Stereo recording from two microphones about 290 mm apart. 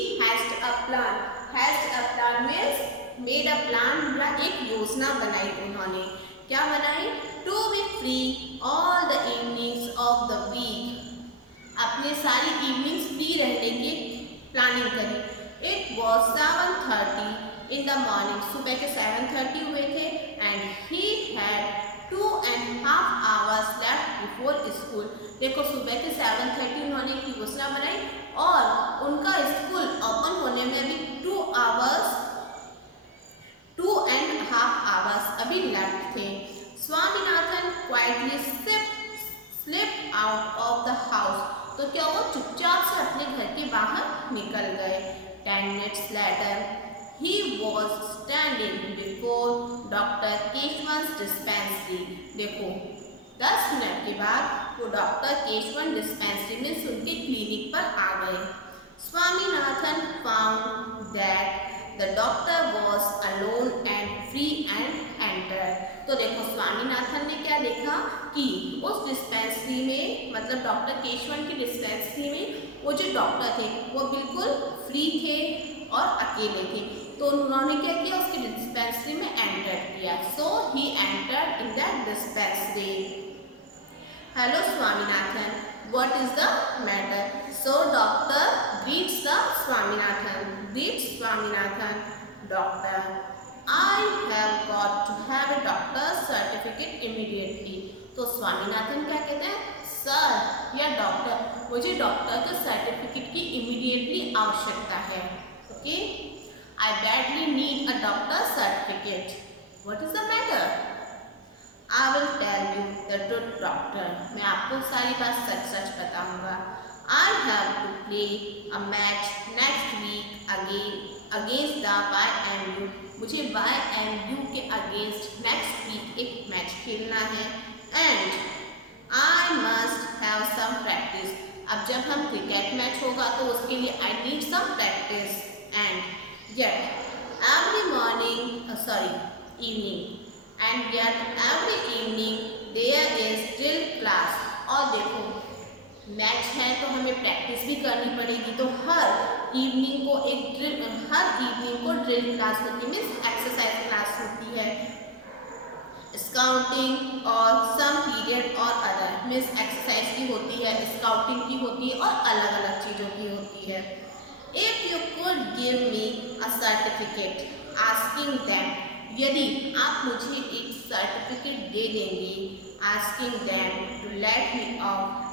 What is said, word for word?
Hedged a plan, hedged a plan means made a plan, मतलब एक योजना बनाई उन्होंने। क्या बनाई? To be free all the evenings of the week, अपने सारी इवनिंग्स फ्री रहने की प्लानिंग करी। It was seven thirty in the morning, सुबह के सेवन थर्टी हुए थे। And he had to and half hours left before school. देखो सुबह के सेवन थर्टी उन्होंने एक योजना बनाई और उनका स्कूल ओपन होने में भी two hours to and half hours अभी लेफ्ट थे। Swaminathan quietly slipped out of the house, तो क्या वो चुपचाप से अपने घर के बाहर निकल गए। Ten minutes later he was standing before doctor केशवंस dispensary. देखो दस मिनट के बाद वो डॉक्टर केशवन डिस्पेंसरी में उनके क्लिनिक पर आ गए। Swaminathan found that the doctor was alone and free and entered। तो देखो स्वामीनाथन ने क्या देखा कि उस डिस्पेंसरी में, मतलब डॉक्टर केशवन की डिस्पेंसरी में वो जो डॉक्टर थे वो बिल्कुल फ्री थे और अकेले थे। तो उन्होंने क्या किया, उसकी डिस्पेंसरी में एंटर किया। सो he entered in that dispensary. Hello Swaminathan, what is the matter? So doctor greets the Swaminathan, greets Swaminathan. Doctor, I have got to have a doctor certificate immediately. तो स्वामीनाथन क्या कहते हैं? सर या डॉक्टर, मुझे डॉक्टर के सर्टिफिकेट की इमीडिएटली आवश्यकता है। Okay, I badly need a doctor certificate. What is the matter? I will tell you the truth doctor, मैं आपको सारी बात सच सच बताऊंगा। I have to play a match next week again against the Y M you. मुझे Y M you के against next week एक match खेलना है। And I must have some practice. अब जब हम क्रिकेट मैच होगा तो उसके लिए I need some practice. And yet every morning sorry evening and yet every evening there is drill class. और देखो मैच है तो हमें प्रैक्टिस भी करनी पड़ेगी, तो हर इवनिंग को एक ड्रिल हर इवनिंग को ड्रिल क्लास होती है, मीन्स एक्सरसाइज क्लास होती है। स्काउटिंग और सम पीरियड और अदर, मीन्स एक्सरसाइज की होती है, स्काउटिंग की होती है और अलग अलग चीज़ों की होती है। If you could give me a certificate asking that, यदि आप मुझे एक सर्टिफिकेट दे देंगे asking them to let me of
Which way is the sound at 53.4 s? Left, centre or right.
Centre.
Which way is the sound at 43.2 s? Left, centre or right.
Centre.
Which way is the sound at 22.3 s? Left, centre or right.
Centre.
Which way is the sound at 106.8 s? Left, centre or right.
Centre.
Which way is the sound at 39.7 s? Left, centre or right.
Centre.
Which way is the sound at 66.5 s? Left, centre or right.
Centre.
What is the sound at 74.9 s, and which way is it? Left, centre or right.
A woman's voice, centre.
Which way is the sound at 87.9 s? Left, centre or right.
Centre.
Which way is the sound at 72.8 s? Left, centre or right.
Centre.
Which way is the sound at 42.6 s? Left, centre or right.
Centre.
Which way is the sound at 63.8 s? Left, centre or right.
Centre.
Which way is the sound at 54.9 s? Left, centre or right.
Centre.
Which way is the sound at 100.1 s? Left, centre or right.
Centre.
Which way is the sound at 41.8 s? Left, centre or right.
Centre.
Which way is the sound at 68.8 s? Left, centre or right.
Centre.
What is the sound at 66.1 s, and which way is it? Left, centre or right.
A woman's voice, centre.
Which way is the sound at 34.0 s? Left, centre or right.
Centre.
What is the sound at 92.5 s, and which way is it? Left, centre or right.
A woman's voice, centre.